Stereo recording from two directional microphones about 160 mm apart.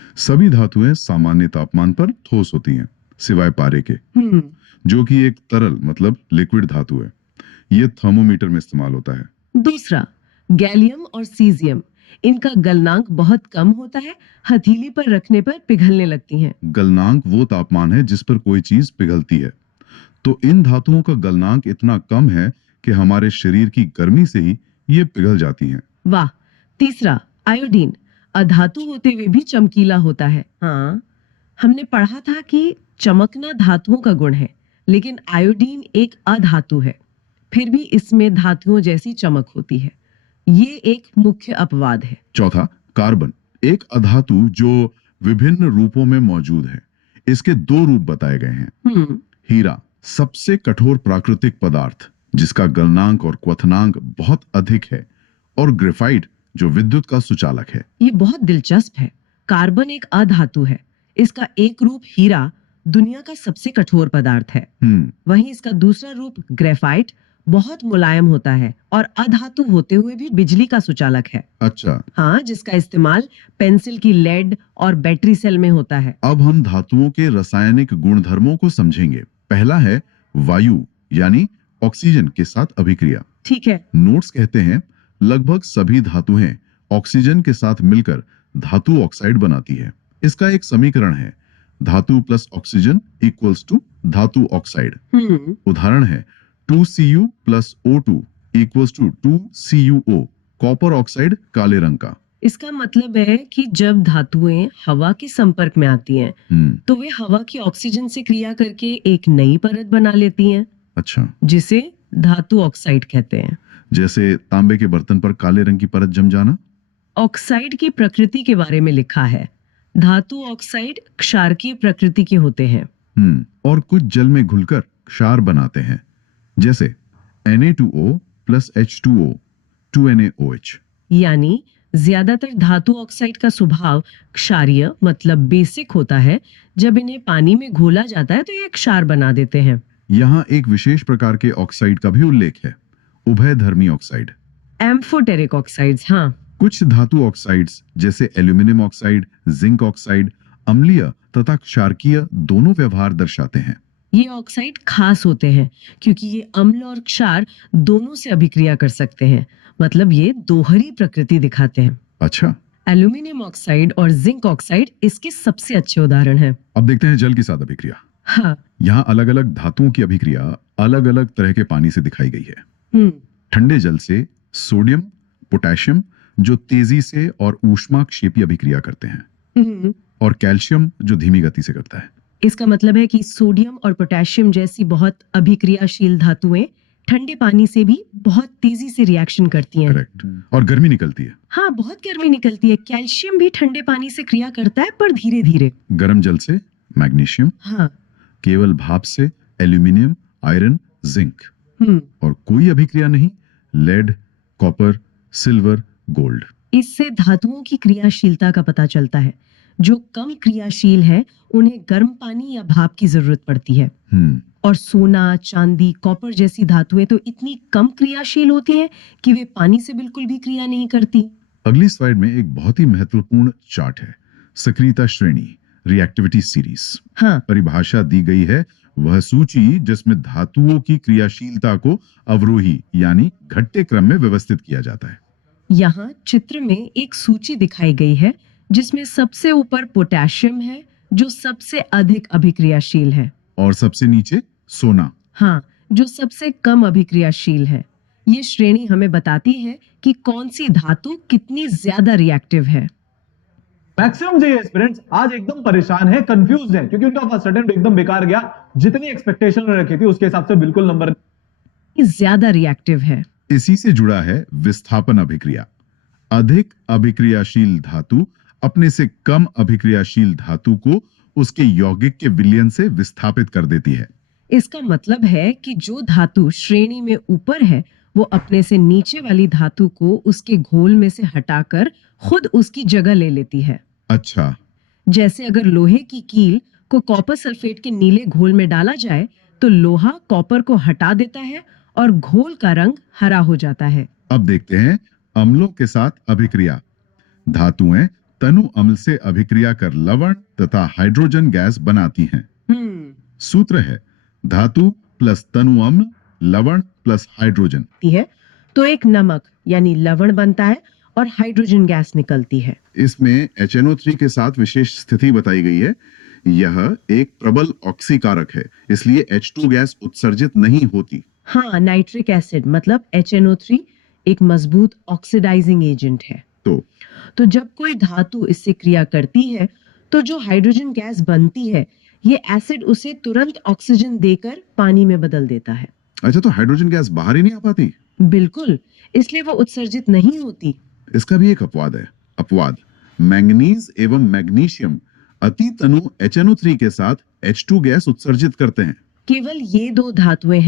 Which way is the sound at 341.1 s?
35° left (ahead or behind).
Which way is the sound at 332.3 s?
35° left (ahead or behind).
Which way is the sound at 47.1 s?
35° left (ahead or behind).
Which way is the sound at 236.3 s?
35° left (ahead or behind).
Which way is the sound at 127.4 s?
35° left (ahead or behind).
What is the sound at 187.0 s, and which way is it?
Speech, 35° left (ahead or behind).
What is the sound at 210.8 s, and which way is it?
Speech, 35° left (ahead or behind).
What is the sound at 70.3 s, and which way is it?
Speech, 40° left (ahead or behind).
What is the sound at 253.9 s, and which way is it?
Speech, 40° left (ahead or behind).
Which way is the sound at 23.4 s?
35° left (ahead or behind).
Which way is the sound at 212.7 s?
40° left (ahead or behind).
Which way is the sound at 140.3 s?
35° left (ahead or behind).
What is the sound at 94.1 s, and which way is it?
Speech, 35° left (ahead or behind).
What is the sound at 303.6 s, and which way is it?
Speech, 35° left (ahead or behind).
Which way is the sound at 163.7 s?
35° left (ahead or behind).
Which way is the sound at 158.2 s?
35° left (ahead or behind).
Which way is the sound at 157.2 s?
40° left (ahead or behind).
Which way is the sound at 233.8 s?
35° left (ahead or behind).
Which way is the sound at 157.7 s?
55° left (ahead or behind).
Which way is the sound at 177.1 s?
40° left (ahead or behind).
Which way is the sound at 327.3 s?
35° left (ahead or behind).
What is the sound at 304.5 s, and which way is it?
Speech, 35° left (ahead or behind).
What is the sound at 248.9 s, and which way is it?
Speech, 40° left (ahead or behind).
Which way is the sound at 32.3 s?
35° left (ahead or behind).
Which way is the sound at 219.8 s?
Centre (ahead or behind).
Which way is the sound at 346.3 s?
35° left (ahead or behind).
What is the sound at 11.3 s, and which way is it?
Speech, 40° left (ahead or behind).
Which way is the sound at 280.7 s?
40° left (ahead or behind).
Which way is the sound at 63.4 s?
40° left (ahead or behind).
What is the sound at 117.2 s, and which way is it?
Speech, 40° left (ahead or behind).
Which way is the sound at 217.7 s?
35° left (ahead or behind).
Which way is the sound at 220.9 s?
35° left (ahead or behind).